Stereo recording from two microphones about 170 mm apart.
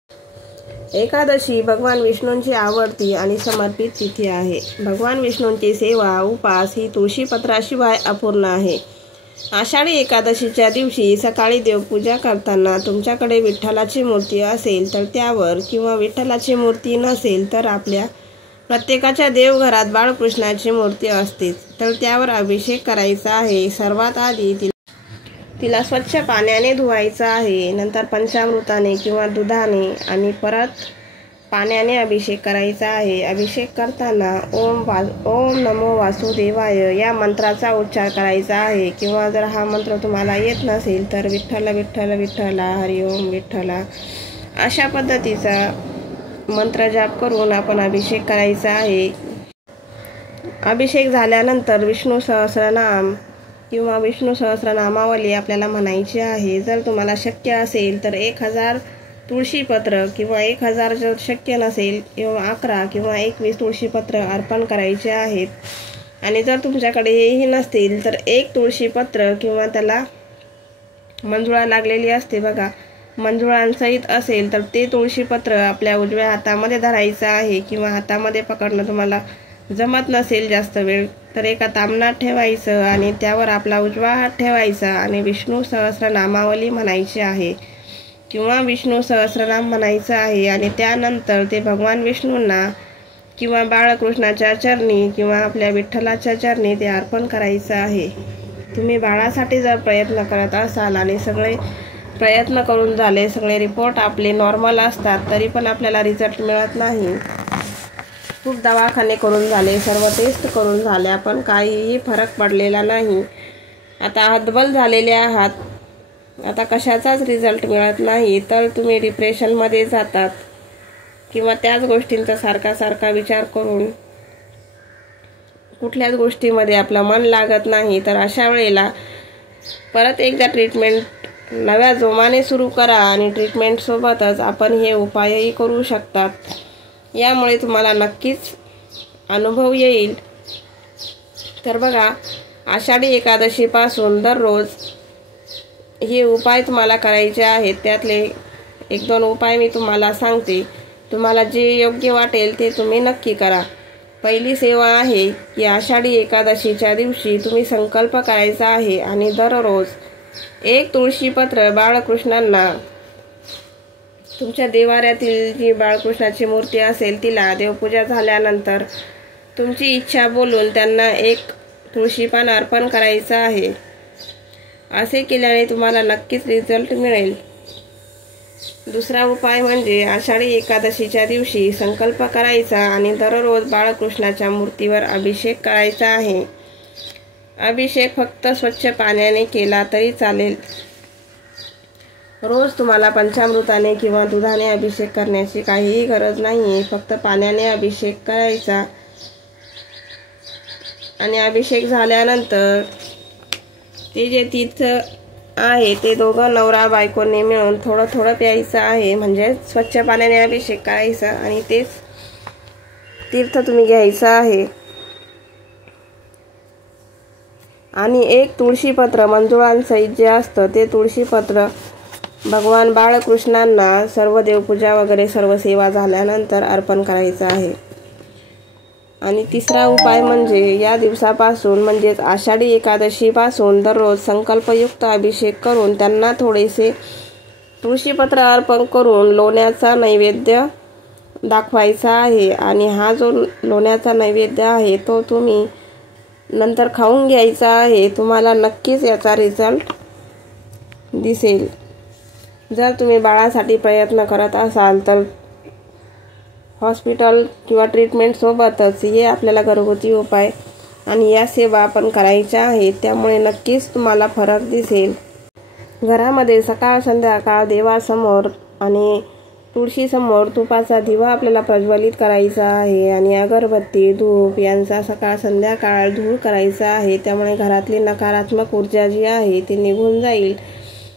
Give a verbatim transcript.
एकादशी भगवान विष्णूंची आवडती आणि समर्पित तिथी आहे. भगवान विष्णूंची सेवा उपास ही तुळशीपत्राशिवाय अपूर्ण आहे. आषाढी एकादशीच्या दिवशी सकाळी देवपूजा करताना तुमच्याकडे विठ्ठलाची मूर्ती असेल तर त्यावर, किंवा विठ्ठलाची मूर्ती नसेल तर आपल्या प्रत्येकाच्या देवघरात बाळकृष्णाची मूर्ती असतेच, तर त्यावर अभिषेक करायचा आहे. सर्वात आधी तिला तिला स्वच्छ पाण्याने धुवायचं आहे. नंतर पंचामृताने किंवा दुधाने आणि परत पाण्याने अभिषेक करायचा आहे. अभिषेक करताना ओम वा ओम नमो वासुदेवाय या मंत्राचा उच्चार करायचा आहे. किंवा जर हा मंत्र तुम्हाला येत नसेल तर विठ्ठल विठ्ठल विठ्ठला हरिओम विठ्ठला अशा पद्धतीचा मंत्र जाप करून आपण अभिषेक करायचा आहे. अभिषेक झाल्यानंतर विष्णू सहस्रनाम किंवा विष्णू सहस्रनामावली आपल्याला म्हणायची आहे. जर तुम्हाला शक्य असेल तर एक हजार तुळशीपत्र किंवा एक हजार जर शक्य नसेल किंवा अकरा किंवा एकवीस तुळशीपत्र अर्पण करायचे आहेत. आणि जर तुमच्याकडे हेही नसतील तर एक तुळशीपत्र किंवा त्याला मंजुळा लागलेली असते बघा, मंजुळांसहित असेल तर ते तुळशीपत्र आपल्या उजव्या हातामध्ये धरायचं आहे. किंवा हातामध्ये पकडणं तुम्हाला जमत नसेल जास्त वेळ तर एका तामणात ठेवायचं आणि त्यावर आपला उजवा हात ठेवायचा आणि विष्णू सहस्रनामावली म्हणायची आहे किंवा विष्णू सहस्रनाम म्हणायचं आहे. आणि त्यानंतर ते भगवान विष्णूंना किंवा बाळकृष्णाच्या चरणी किंवा आपल्या विठ्ठलाच्या चरणी ते अर्पण करायचं आहे. तुम्ही बाळासाठी जर प्रयत्न करत असाल आणि सगळे प्रयत्न करून झाले, सगळे रिपोर्ट आपले नॉर्मल असतात, तरी पण आपल्याला रिझल्ट मिळत नाही, खूप दवाखाने करून झाले, सर्व टेस्ट करून झाल्या, पण काहीही फरक पडलेला नाही, आता हतबल झालेले आहात, आता कशाचाच रिझल्ट मिळत नाही, तर तुम्ही डिप्रेशनमध्ये जातात किंवा त्याच गोष्टींचा सारखा सारखा विचार करून कुठल्याच गोष्टीमध्ये आपलं मन लागत नाही. तर अशा वेळेला परत एकदा ट्रीटमेंट नव्या जोमाने सुरू करा आणि ट्रीटमेंटसोबतच आपण हे उपायही करू शकतात. यामुळे तुम्हाला नक्कीच अनुभव येईल. तर बघा, आषाढी एकादशीपासून दररोज हे उपाय तुम्हाला करायचे आहेत. त्यातले एक दोन उपाय मी तुम्हाला सांगते, तुम्हाला जे योग्य वाटेल ते तुम्ही नक्की करा. पहिली सेवा आहे की आषाढी एकादशीच्या दिवशी तुम्ही संकल्प करायचा आहे आणि दररोज एक तुळशीपत्र बाळकृष्णांना तुमच्या देवाऱ्यातील जी बाळकृष्णाची मूर्ती असेल तिला देवपूजा झाल्यानंतर तुमची इच्छा बोलून त्यांना एक तुळशीपान अर्पण करायचं आहे. असे केल्याने तुम्हाला नक्कीच रिझल्ट मिळेल. दुसरा उपाय म्हणजे आषाढी एकादशीच्या दिवशी संकल्प करायचा आणि दररोज बाळकृष्णाच्या मूर्तीवर अभिषेक करायचा आहे. अभिषेक फक्त स्वच्छ पाण्याने केला तरी चालेल. रोज तुम्हाला पंचामृताने किंवा दुधाने अभिषेक करण्याची काहीही गरज नाही, फक्त पाण्याने अभिषेक करायचा. आणि अभिषेक झाल्यानंतर ते जे तीर्थ आहे ते दोघं नवरा बायकोने मिळून थोडं थोडं प्यायचं आहे. म्हणजे स्वच्छ पाण्याने अभिषेक करायचा आणि तेच तीर्थ तुम्ही घ्यायचं आहे. आणि एक तुळशीपत्र मंजुळांसहित जे असतं ते तुळशीपत्र भगवान बाळकृष्णांना सर्व देवपूजा वगैरे सर्व सेवा झाल्यानंतर अर्पण करायचं आहे. आणि तिसरा उपाय म्हणजे या दिवसापासून म्हणजेच आषाढी एकादशीपासून दररोज संकल्पयुक्त अभिषेक करून त्यांना थोडेसे तुळशीपत्र अर्पण करून लोण्याचा नैवेद्य दाखवायचा आहे. आणि हा जो लोण्याचा नैवेद्य आहे तो तुम्ही नंतर खाऊन घ्यायचा आहे. तुम्हाला नक्कीच याचा रिझल्ट दिसेल. जर तुम्ही बाळासाठी प्रयत्न करत असाल तर हॉस्पिटल किंवा ट्रीटमेंटसोबतच हे आपल्याला घरगुती उपाय आणि या सेवा आपण करायच्या आहेत. त्यामुळे नक्कीच तुम्हाला फरक दिसेल. घरामध्ये सकाळ संध्याकाळ देवासमोर आणि तुळशीसमोर तुपाचा दिवा आपल्याला प्रज्वलित करायचा आहे. आणि अगरबत्ती धूप यांचा सकाळ संध्याकाळ धूळ करायचा आहे. त्यामुळे घरातली नकारात्मक ऊर्जा जी आहे ती निघून जाईल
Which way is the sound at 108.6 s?
45° left (ahead or behind).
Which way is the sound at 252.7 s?
25° left (ahead or behind).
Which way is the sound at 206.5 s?
25° left (ahead or behind).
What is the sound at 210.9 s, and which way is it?
Speech, 65° left (ahead or behind).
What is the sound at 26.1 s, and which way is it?
A woman's voice, 60° left (ahead or behind).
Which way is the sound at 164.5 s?
40° left (ahead or behind).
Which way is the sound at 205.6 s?
50° left (ahead or behind).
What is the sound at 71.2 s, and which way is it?
A woman's voice, 45° left (ahead or behind).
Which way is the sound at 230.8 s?
25° left (ahead or behind).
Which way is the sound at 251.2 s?
25° left (ahead or behind).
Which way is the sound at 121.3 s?
35° left (ahead or behind).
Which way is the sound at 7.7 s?
35° left (ahead or behind).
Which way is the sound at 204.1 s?
35° left (ahead or behind).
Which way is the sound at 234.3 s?
25° left (ahead or behind).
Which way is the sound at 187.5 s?
40° left (ahead or behind).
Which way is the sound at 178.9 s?
40° left (ahead or behind).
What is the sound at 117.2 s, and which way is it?
Speech, 35° left (ahead or behind).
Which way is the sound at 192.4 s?
35° left (ahead or behind).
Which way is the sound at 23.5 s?
35° left (ahead or behind).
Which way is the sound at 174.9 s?
45° left (ahead or behind).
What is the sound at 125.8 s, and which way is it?
Speech, 30° left (ahead or behind).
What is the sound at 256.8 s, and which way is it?
A woman's voice, 25° left (ahead or behind).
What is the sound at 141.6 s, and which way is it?
Speech, 30° left (ahead or behind).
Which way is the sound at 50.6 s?
35° left (ahead or behind).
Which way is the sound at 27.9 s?
50° left (ahead or behind).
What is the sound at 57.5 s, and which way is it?
Speech, 55° left (ahead or behind).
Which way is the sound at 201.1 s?
40° left (ahead or behind).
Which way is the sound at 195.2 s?
30° left (ahead or behind).